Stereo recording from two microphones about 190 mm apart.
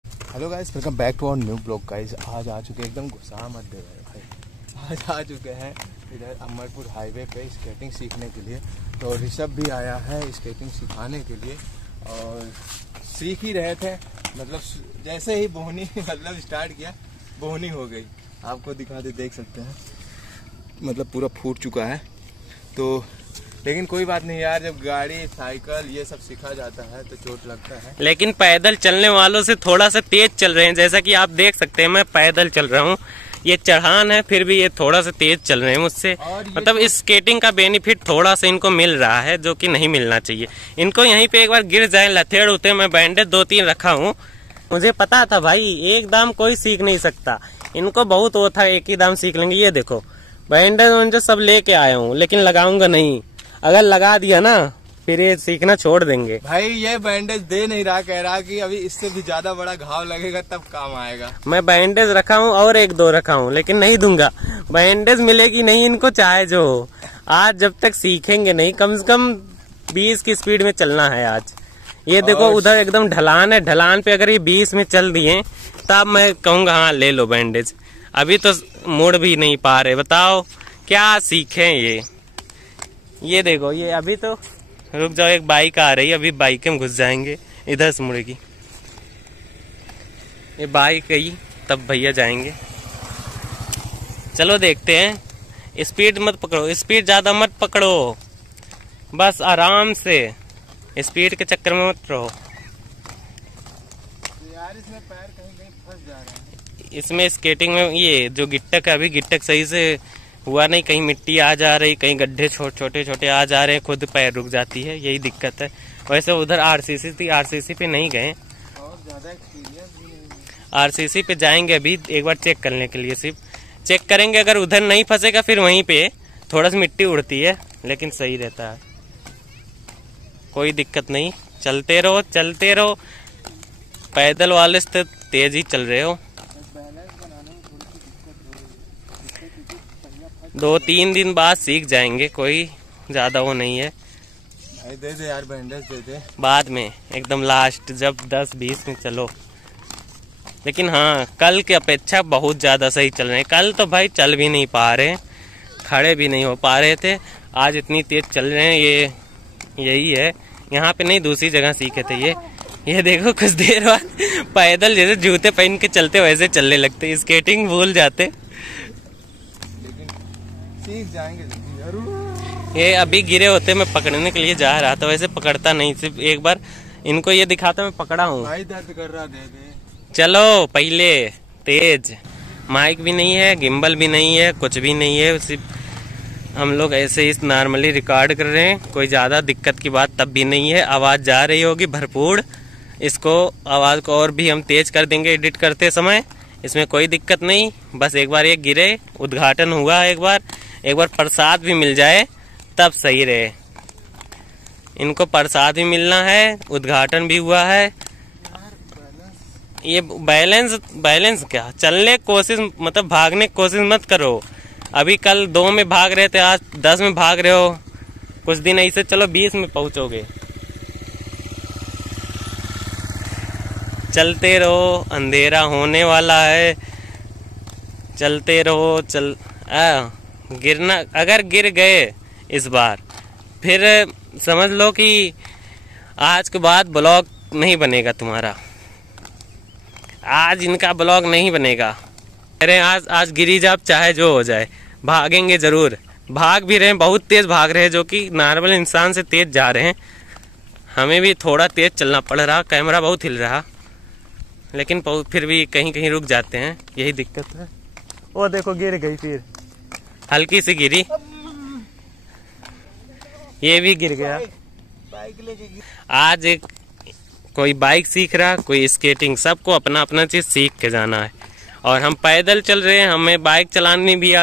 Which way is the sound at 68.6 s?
20° left (ahead or behind).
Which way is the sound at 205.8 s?
Centre (ahead or behind).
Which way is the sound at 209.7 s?
5° right (ahead or behind).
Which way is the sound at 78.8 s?
10° left (ahead or behind).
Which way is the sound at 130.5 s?
Centre (ahead or behind).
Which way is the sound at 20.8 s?
Centre (ahead or behind).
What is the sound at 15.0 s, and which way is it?
Speech, 25° right (ahead or behind).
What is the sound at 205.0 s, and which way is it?
Speech, 5° right (ahead or behind).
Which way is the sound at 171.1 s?
10° right (ahead or behind).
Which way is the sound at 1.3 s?
5° right (ahead or behind).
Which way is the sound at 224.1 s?
Centre (ahead or behind).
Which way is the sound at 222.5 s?
25° right (ahead or behind).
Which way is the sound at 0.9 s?
5° left (ahead or behind).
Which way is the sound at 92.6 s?
35° right (ahead or behind).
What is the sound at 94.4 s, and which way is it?
Speech, 5° right (ahead or behind).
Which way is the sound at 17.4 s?
15° right (ahead or behind).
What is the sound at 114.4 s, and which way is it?
Speech, 5° right (ahead or behind).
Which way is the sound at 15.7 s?
Centre (ahead or behind).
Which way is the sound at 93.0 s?
10° right (ahead or behind).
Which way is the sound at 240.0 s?
Centre (ahead or behind).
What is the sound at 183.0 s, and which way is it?
Speech, 5° right (ahead or behind).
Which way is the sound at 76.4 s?
5° left (ahead or behind).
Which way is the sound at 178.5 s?
5° right (ahead or behind).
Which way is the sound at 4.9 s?
15° right (ahead or behind).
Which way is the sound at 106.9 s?
5° right (ahead or behind).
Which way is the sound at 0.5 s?
15° right (ahead or behind).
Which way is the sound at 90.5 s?
15° right (ahead or behind).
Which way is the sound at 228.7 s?
Centre (ahead or behind).